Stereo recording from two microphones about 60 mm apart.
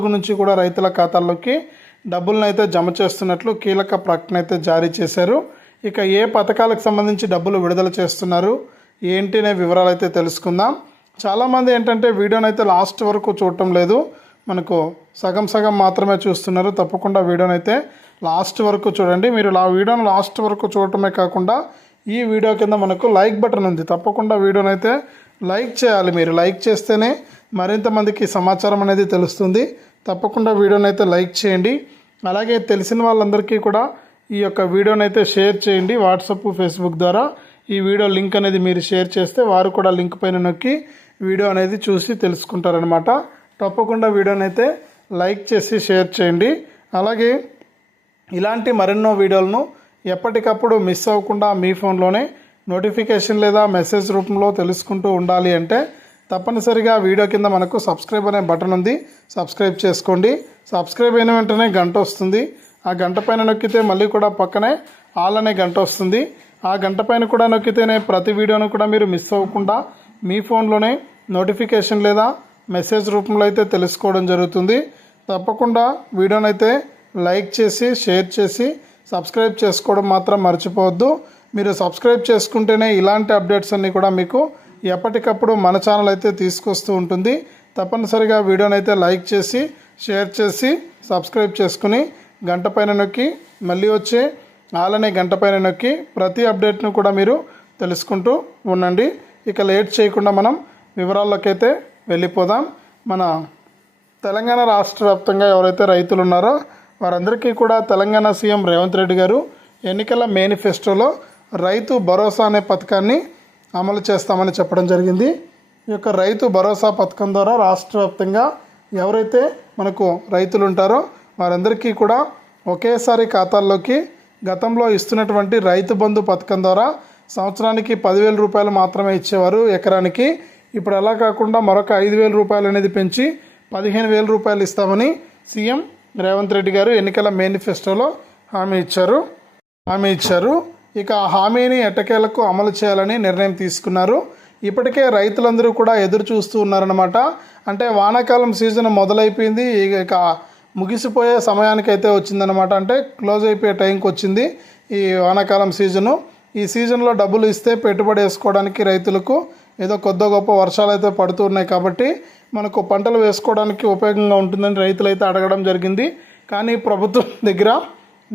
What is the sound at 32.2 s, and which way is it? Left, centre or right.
Speech, right.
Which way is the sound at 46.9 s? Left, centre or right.
Right.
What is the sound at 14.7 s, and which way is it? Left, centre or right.
A woman's voice, right.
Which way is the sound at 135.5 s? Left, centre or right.
Right.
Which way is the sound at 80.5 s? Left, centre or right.
Right.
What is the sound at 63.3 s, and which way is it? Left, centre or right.
Speech, left.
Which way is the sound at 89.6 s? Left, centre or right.
Right.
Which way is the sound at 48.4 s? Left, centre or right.
Left.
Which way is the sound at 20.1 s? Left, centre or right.
Right.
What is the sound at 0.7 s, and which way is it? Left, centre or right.
Speech, left.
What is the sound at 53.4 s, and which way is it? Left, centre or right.
Speech, left.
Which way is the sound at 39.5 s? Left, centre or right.
Right.